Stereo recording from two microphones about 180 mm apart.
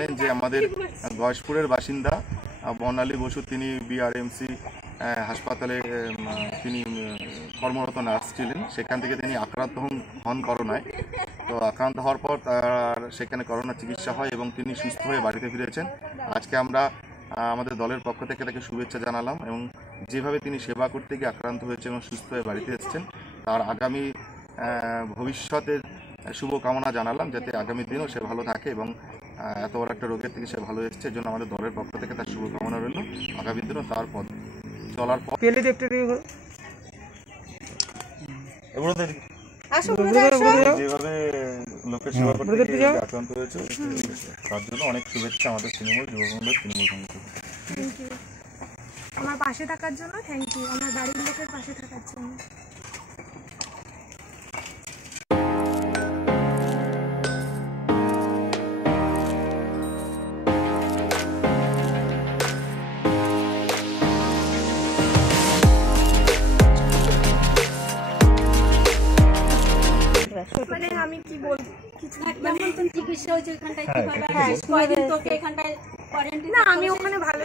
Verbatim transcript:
যে আমাদের গয়েশপুরের বাসিন্দা বর্ণালী বসু, তিনি বিআরএমসি হাসপাতালে তিনি কর্মরত নার্স ছিলেন। সেখান থেকে তিনি আক্রান্ত হন করোনায়। তো আক্রান্ত হওয়ার পর তার সেখানে করোনা চিকিৎসা হয় এবং তিনি সুস্থ হয়ে বাড়িতে ফিরেছেন। আজকে আমরা আমাদের দলের পক্ষ থেকে তাকে শুভেচ্ছা জানালাম এবং যেভাবে তিনি সেবা করতে গিয়ে আক্রান্ত হয়েছে এবং সুস্থ হয়ে বাড়িতে এসেছেন তার আগামী ভবিষ্যতের শুভকামনা জানালাম, যাতে আগামী দিনেও সে ভালো থাকে এবং এত বড় একটা রোগের থেকে সে ভালো এসেছে। এর জন্য আমাদের দলের পক্ষ থেকে তার শুভকামনা রইল। আগামী দিনও তার পথ চলার পর যেভাবে লোকের সেবা করতে গিয়ে আক্রান্ত হয়েছে তার জন্য অনেক শুভেচ্ছা আমাদের তৃণমূল যুবকদের তৃণমূল কংগ্রেস। আমার পাশে থাকার জন্য থ্যাংক ইউ, আমার বাড়ির লোকের পাশে থাকার জন্য। মানে আমি কি বলবো, কিছু চিকিৎসা হয়েছে এখানটায়, না আমি ওখানে ভালো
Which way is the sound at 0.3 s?
Centre (ahead or behind).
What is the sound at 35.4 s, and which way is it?
Speech, 25° right (ahead or behind).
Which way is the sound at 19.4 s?
Centre (ahead or behind).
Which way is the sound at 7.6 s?
5° right (ahead or behind).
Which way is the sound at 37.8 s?
25° right (ahead or behind).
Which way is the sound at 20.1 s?
Centre (ahead or behind).